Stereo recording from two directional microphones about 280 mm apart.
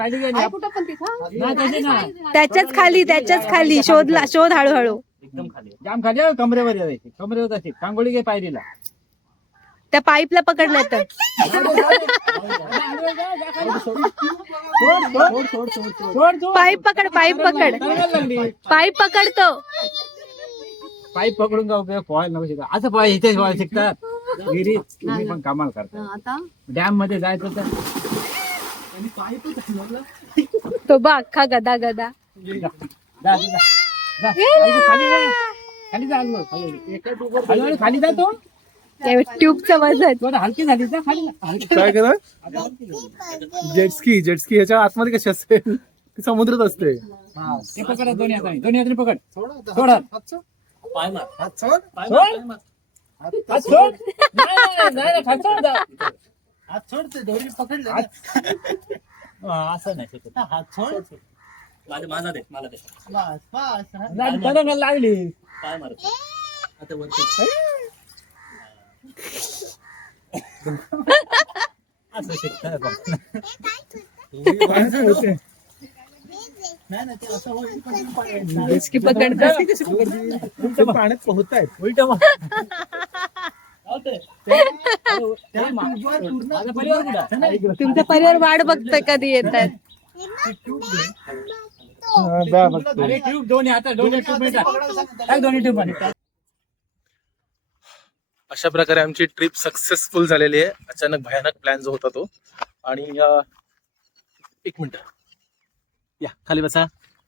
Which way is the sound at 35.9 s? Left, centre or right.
Left.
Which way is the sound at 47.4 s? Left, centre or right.
Right.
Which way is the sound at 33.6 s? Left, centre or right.
Left.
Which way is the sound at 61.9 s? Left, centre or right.
Centre.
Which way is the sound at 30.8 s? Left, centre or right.
Centre.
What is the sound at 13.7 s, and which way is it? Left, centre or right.
Speech, centre.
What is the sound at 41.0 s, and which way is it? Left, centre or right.
Speech, right.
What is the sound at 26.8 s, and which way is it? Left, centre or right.
Speech, centre.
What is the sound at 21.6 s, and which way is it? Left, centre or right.
Speech, centre.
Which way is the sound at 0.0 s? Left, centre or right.
Centre.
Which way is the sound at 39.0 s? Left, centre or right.
Centre.